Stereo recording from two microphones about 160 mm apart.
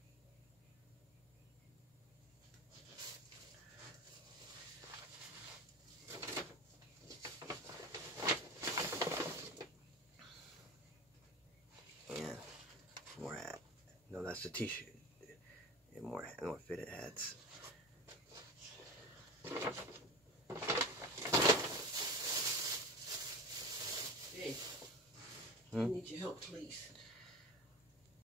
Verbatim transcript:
And more hat. No, that's the t-shirt. And more, more fitted hats. Hey, hmm? I need your help, please.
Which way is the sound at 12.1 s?
Centre (ahead or behind).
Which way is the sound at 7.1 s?
20° right (ahead or behind).